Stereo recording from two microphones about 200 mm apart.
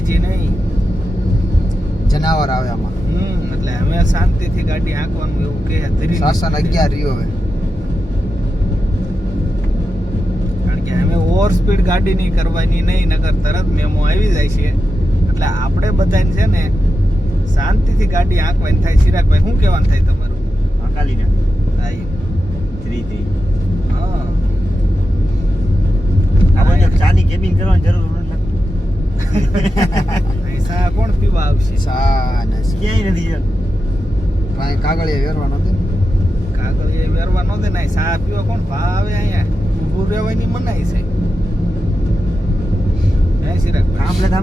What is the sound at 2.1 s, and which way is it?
Speech, 20° left (ahead or behind).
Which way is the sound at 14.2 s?
40° left (ahead or behind).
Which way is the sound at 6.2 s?
20° left (ahead or behind).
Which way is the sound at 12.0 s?
45° left (ahead or behind).